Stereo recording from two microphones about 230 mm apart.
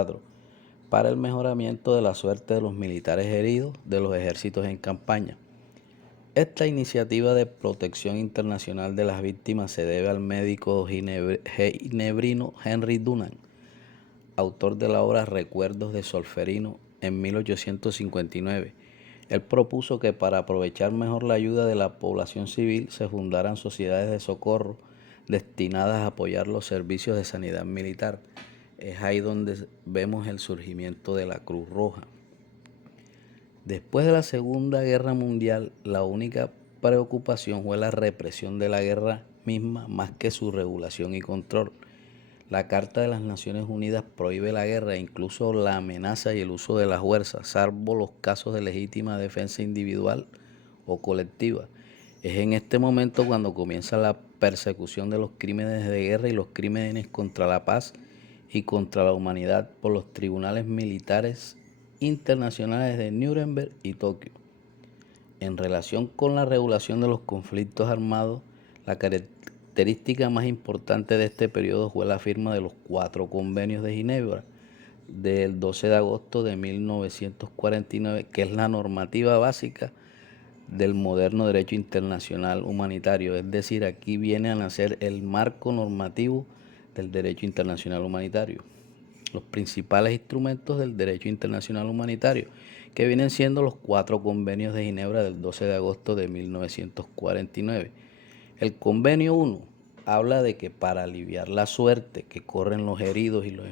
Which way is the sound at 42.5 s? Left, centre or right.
Left.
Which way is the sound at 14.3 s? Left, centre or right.
Left.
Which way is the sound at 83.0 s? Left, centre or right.
Left.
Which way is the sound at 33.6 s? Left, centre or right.
Left.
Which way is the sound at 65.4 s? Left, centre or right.
Left.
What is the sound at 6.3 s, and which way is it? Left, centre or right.
Speech, left.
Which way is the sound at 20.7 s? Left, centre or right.
Left.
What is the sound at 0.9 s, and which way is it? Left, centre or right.
Speech, left.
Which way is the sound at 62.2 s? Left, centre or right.
Left.